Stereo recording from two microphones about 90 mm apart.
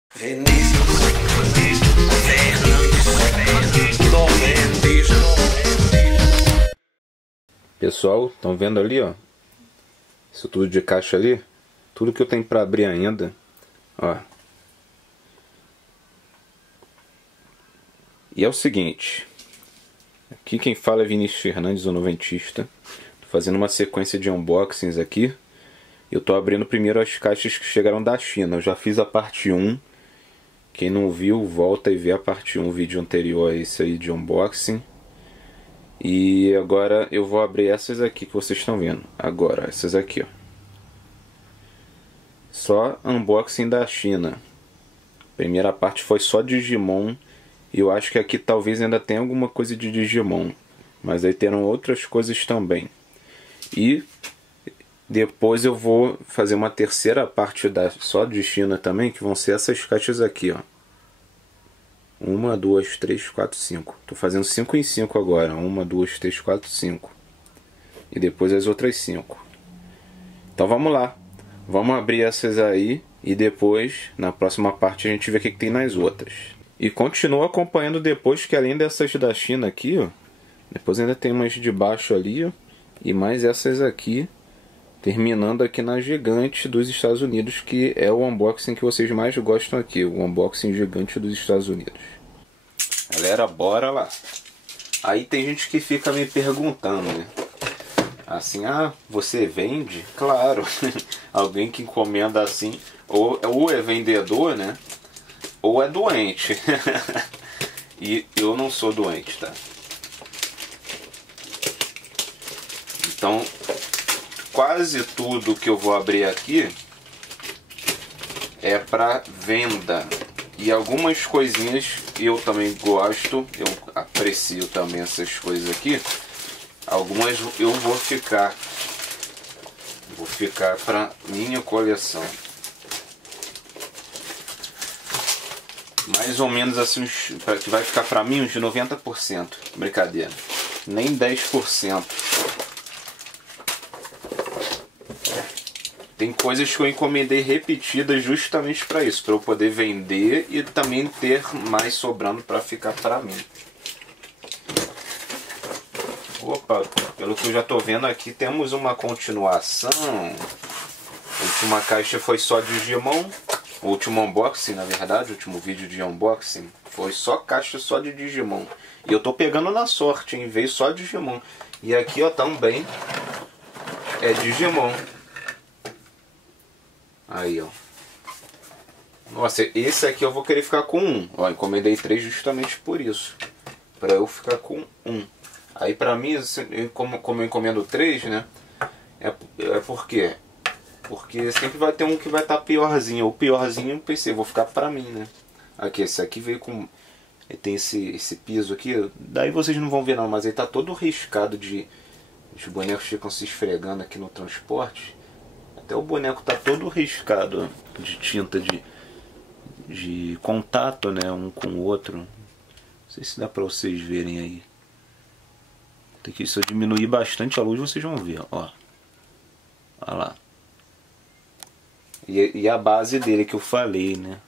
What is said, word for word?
Rendizos, pessoal, estão vendo ali, ó, isso tudo de caixa ali, tudo que eu tenho para abrir ainda, ó. E é o seguinte, aqui quem fala é Vinícius Fernandes, o noventista. Tô fazendo uma sequência de unboxings aqui. Eu tô abrindo primeiro as caixas que chegaram da China. Eu já fiz a parte um. Quem não viu, volta e vê a parte um, vídeo anterior a esse aí de unboxing. E agora eu vou abrir essas aqui que vocês estão vendo. Agora, essas aqui, ó. Só unboxing da China. Primeira parte foi só Digimon. E eu acho que aqui talvez ainda tenha alguma coisa de Digimon. Mas aí terão outras coisas também. E depois eu vou fazer uma terceira parte da, só de China também. Que vão ser essas caixas aqui, ó. Uma, duas, três, quatro, cinco. Tô fazendo cinco em cinco agora. Uma, duas, três, quatro, cinco. E depois as outras cinco. Então vamos lá. Vamos abrir essas aí. E depois, na próxima parte, a gente vê o que, que tem nas outras. E continua acompanhando depois, que além dessas da China aqui, ó, depois ainda tem umas de baixo ali, ó, e mais essas aqui, terminando aqui na gigante dos Estados Unidos, que é o unboxing que vocês mais gostam aqui, o unboxing gigante dos Estados Unidos. Galera, bora lá. Aí tem gente que fica me perguntando, né? Assim, ah, você vende? Claro, alguém que encomenda assim, ou, ou é vendedor, né? Ou é doente. E eu não sou doente, tá? Então, quase tudo que eu vou abrir aqui é para venda. E algumas coisinhas eu também gosto, eu aprecio também essas coisas aqui. Algumas eu vou ficar, vou ficar para minha coleção. Mais ou menos assim, que vai ficar pra mim uns noventa por cento. Brincadeira. Nem dez por cento. Tem coisas que eu encomendei repetidas justamente para isso. Para eu poder vender e também ter mais sobrando para ficar pra mim. Opa, pelo que eu já tô vendo aqui, temos uma continuação. A última caixa foi só Digimon. O último unboxing, na verdade, o último vídeo de unboxing foi só caixa só de Digimon. E eu tô pegando na sorte, hein? Veio só Digimon. E aqui, ó, também é Digimon. Aí, ó. Nossa, esse aqui eu vou querer ficar com um. Ó, encomendei três justamente por isso. Pra eu ficar com um. Aí pra mim, como, como eu encomendo três, né? É, é porque... Porque sempre vai ter um que vai estar tá piorzinho. O piorzinho eu pensei, vou ficar pra mim, né? Aqui, esse aqui veio com... Tem esse, esse piso aqui. Daí vocês não vão ver não, mas ele tá todo riscado de... Os bonecos ficam se esfregando aqui no transporte. Até o boneco tá todo riscado de tinta de... De contato, né? Um com o outro. Não sei se dá pra vocês verem aí. Tem que, se eu diminuir bastante a luz, vocês vão ver, ó. Olha lá. E, e a base dele que eu falei, né?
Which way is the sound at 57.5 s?
15° right (ahead or behind).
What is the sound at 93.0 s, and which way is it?
Speech, 15° right (ahead or behind).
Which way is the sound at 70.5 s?
5° left (ahead or behind).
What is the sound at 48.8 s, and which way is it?
Speech, 10° left (ahead or behind).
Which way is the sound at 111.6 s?
Centre (ahead or behind).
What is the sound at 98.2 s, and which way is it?
Speech, 15° right (ahead or behind).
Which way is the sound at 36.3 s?
15° left (ahead or behind).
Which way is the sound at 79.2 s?
50° left (ahead or behind).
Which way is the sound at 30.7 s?
40° left (ahead or behind).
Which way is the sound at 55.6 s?
15° left (ahead or behind).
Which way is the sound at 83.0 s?
50° left (ahead or behind).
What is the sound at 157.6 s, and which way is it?
Speech, 15° right (ahead or behind).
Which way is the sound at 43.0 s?
15° left (ahead or behind).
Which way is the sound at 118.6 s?
15° right (ahead or behind).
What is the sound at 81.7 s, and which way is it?
Speech, 70° left (ahead or behind).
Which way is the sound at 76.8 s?
15° left (ahead or behind).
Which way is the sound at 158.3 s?
5° left (ahead or behind).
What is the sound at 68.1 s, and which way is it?
Speech, 10° left (ahead or behind).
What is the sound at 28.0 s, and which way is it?
Speech, centre (ahead or behind).